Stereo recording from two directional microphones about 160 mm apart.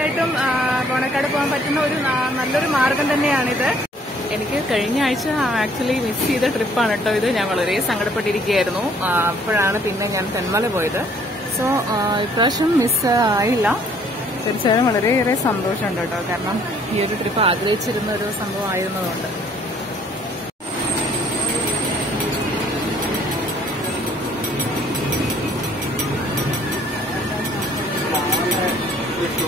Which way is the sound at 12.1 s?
25° right (ahead or behind).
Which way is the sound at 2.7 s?
5° right (ahead or behind).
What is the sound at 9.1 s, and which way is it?
Speech, 15° right (ahead or behind).